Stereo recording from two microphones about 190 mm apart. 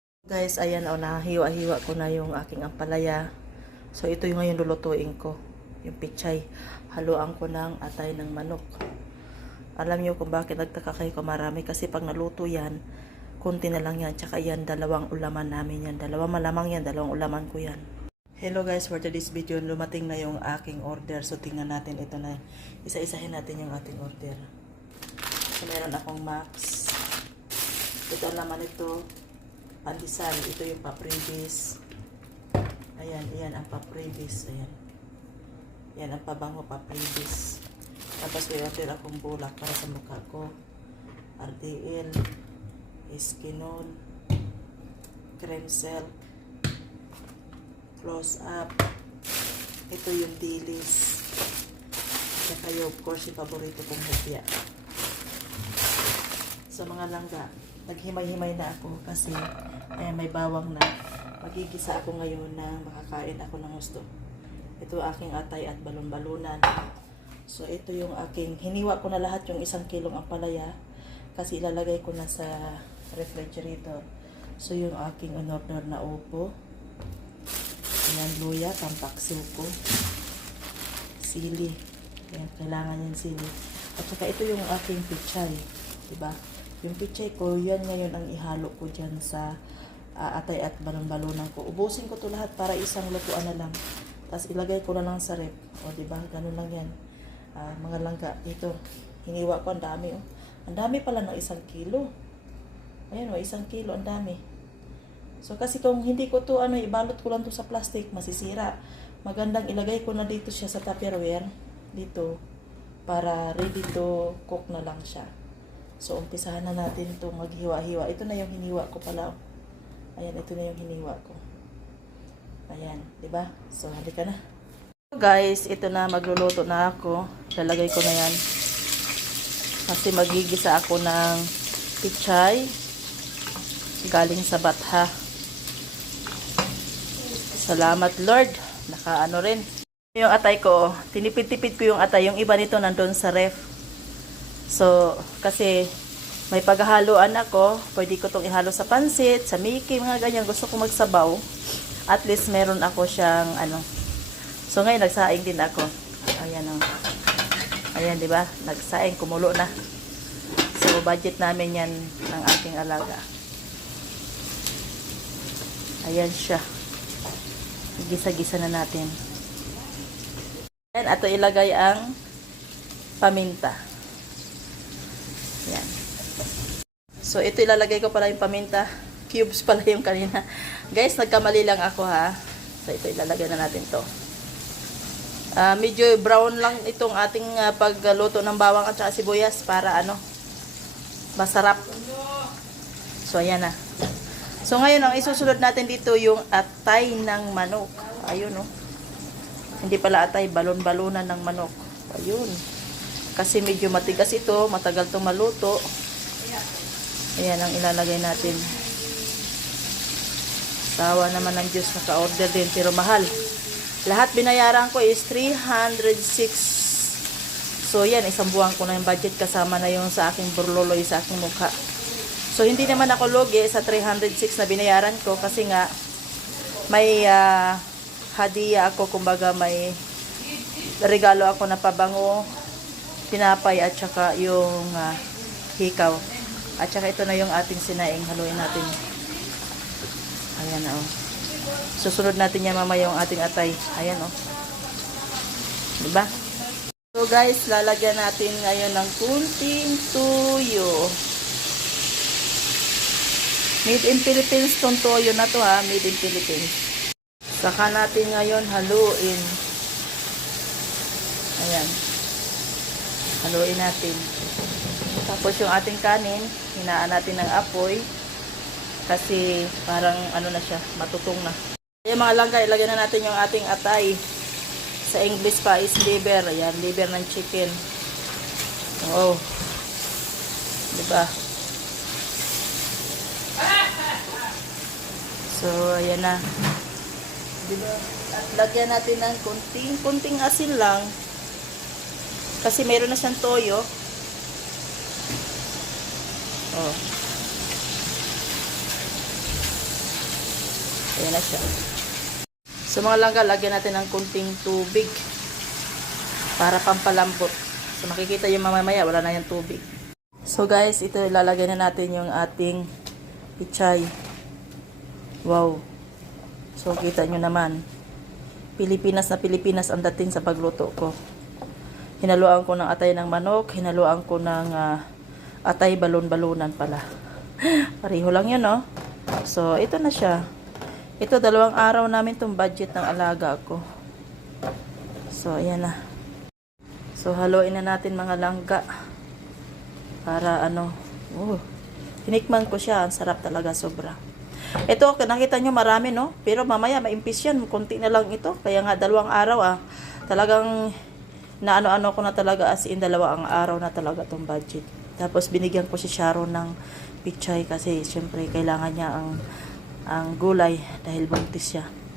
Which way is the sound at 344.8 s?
Centre (ahead or behind).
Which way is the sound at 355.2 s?
Centre (ahead or behind).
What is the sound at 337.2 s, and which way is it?
Speech, 5° right (ahead or behind).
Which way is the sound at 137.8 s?
5° right (ahead or behind).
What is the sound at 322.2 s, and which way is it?
A woman's voice, 10° right (ahead or behind).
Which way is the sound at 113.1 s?
25° left (ahead or behind).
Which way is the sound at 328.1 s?
15° right (ahead or behind).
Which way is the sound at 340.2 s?
5° left (ahead or behind).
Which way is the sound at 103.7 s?
25° left (ahead or behind).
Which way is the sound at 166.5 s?
5° left (ahead or behind).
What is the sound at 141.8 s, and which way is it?
A woman's voice, centre (ahead or behind).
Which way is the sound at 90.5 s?
20° left (ahead or behind).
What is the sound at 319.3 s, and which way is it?
A woman's voice, 15° right (ahead or behind).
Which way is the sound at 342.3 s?
Centre (ahead or behind).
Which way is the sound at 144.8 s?
Centre (ahead or behind).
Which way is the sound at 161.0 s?
Centre (ahead or behind).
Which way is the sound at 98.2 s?
20° left (ahead or behind).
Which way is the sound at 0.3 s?
15° right (ahead or behind).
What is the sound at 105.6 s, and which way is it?
A woman's voice, 20° left (ahead or behind).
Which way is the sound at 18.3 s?
10° left (ahead or behind).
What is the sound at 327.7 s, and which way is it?
Speech, 5° left (ahead or behind).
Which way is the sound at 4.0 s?
5° right (ahead or behind).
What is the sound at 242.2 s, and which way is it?
Speech, 5° left (ahead or behind).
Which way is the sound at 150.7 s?
5° left (ahead or behind).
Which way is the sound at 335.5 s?
5° right (ahead or behind).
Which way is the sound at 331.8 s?
5° right (ahead or behind).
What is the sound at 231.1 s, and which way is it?
Speech, 5° left (ahead or behind).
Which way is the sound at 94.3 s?
20° left (ahead or behind).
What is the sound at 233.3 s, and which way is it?
Speech, 5° left (ahead or behind).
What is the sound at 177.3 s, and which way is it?
A woman's voice, centre (ahead or behind).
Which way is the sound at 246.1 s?
5° left (ahead or behind).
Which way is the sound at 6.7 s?
10° right (ahead or behind).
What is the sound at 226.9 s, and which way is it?
Speech, 5° left (ahead or behind).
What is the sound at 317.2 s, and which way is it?
A woman's voice, 15° right (ahead or behind).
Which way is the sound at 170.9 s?
10° right (ahead or behind).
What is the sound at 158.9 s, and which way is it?
A woman's voice, centre (ahead or behind).